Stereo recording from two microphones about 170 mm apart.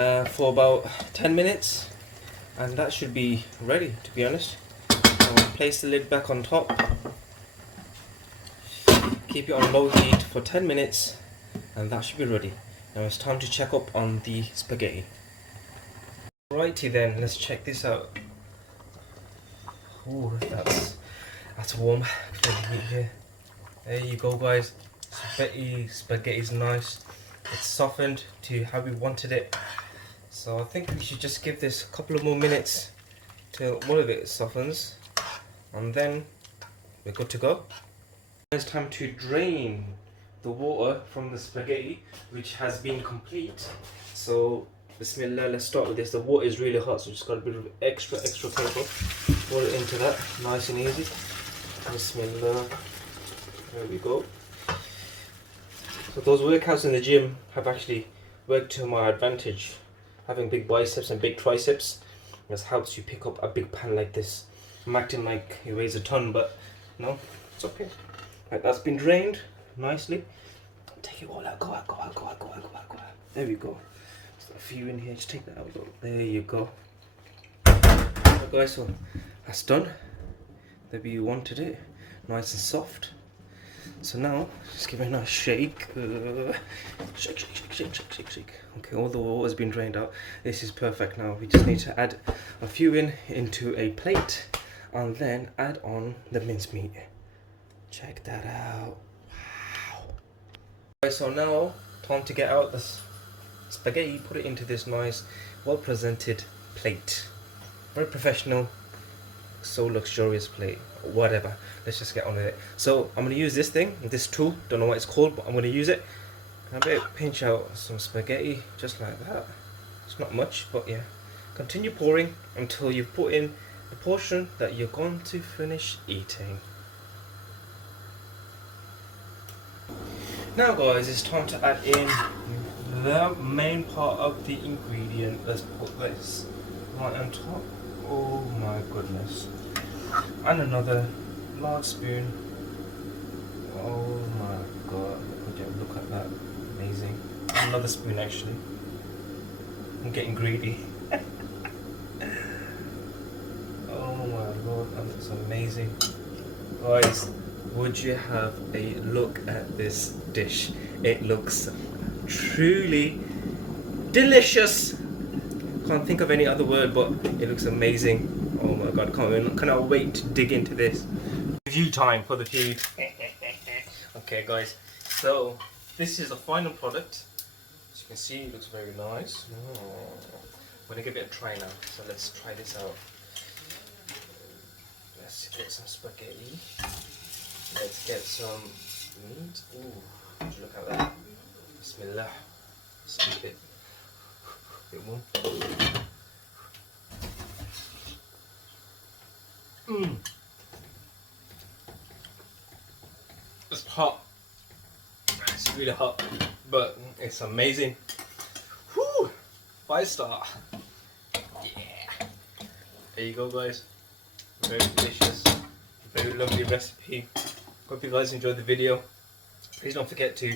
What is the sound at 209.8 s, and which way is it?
Speech, 20° right (ahead or behind).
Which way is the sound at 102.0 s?
65° right (ahead or behind).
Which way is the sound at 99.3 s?
55° right (ahead or behind).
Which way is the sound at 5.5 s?
40° left (ahead or behind).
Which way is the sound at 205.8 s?
20° right (ahead or behind).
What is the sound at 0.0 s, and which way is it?
Speech, 35° left (ahead or behind).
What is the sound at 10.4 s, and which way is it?
Speech, 35° left (ahead or behind).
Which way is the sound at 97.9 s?
50° right (ahead or behind).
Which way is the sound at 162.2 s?
90° right.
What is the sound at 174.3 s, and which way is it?
Speech, 15° right (ahead or behind).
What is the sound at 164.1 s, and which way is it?
A man's voice, 85° right.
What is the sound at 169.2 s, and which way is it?
Speech, 85° right.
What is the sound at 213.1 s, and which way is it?
Speech, 20° right (ahead or behind).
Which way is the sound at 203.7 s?
20° right (ahead or behind).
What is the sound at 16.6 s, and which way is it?
Speech, 65° right (ahead or behind).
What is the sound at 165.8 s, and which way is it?
Speech, 90° right.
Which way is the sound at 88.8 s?
90° right.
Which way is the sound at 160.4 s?
75° right (ahead or behind).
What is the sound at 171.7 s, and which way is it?
Speech, 20° right (ahead or behind).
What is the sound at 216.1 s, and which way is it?
Speech, 30° right (ahead or behind).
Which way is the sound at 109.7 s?
75° right (ahead or behind).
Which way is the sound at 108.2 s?
65° right (ahead or behind).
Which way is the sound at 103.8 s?
70° right (ahead or behind).